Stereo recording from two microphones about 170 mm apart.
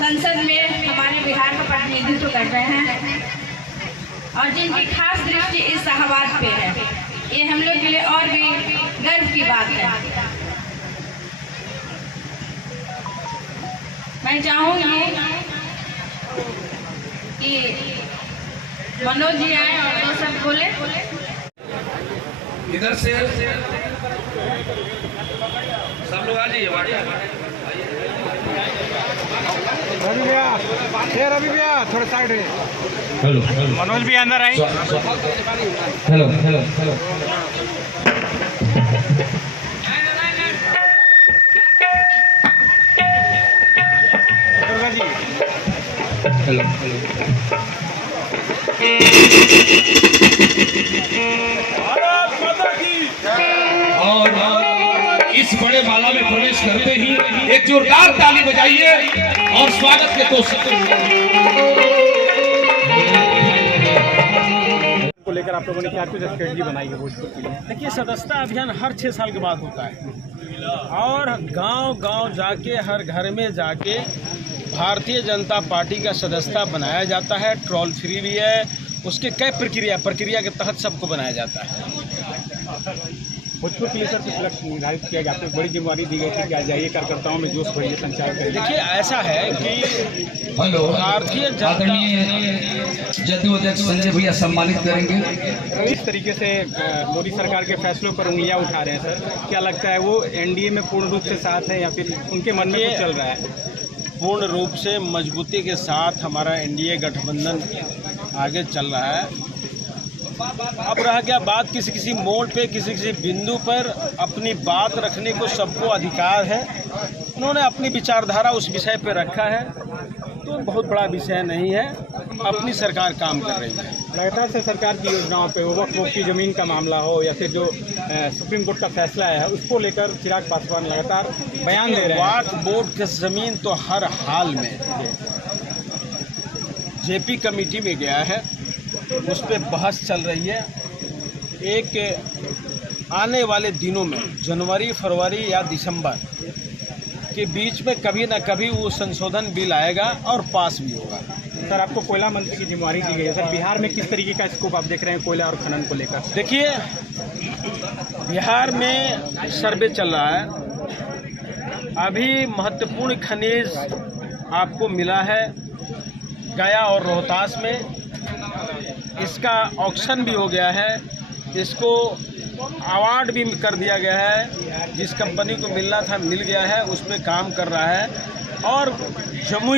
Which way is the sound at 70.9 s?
50° right (ahead or behind).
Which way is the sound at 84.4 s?
40° left (ahead or behind).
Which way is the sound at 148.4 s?
35° right (ahead or behind).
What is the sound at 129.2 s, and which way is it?
Speech, 30° left (ahead or behind).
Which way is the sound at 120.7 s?
5° right (ahead or behind).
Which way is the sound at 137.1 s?
5° right (ahead or behind).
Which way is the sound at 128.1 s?
55° left (ahead or behind).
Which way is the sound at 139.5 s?
5° right (ahead or behind).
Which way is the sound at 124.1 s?
55° left (ahead or behind).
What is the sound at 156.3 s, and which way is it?
Speech, centre (ahead or behind).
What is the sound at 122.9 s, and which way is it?
Speech, centre (ahead or behind).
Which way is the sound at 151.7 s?
45° left (ahead or behind).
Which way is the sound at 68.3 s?
5° right (ahead or behind).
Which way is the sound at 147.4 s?
Centre (ahead or behind).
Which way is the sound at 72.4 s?
10° right (ahead or behind).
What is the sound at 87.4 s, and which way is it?
Speech, 45° left (ahead or behind).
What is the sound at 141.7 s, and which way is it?
Speech, 5° right (ahead or behind).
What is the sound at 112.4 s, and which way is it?
Speech, 5° right (ahead or behind).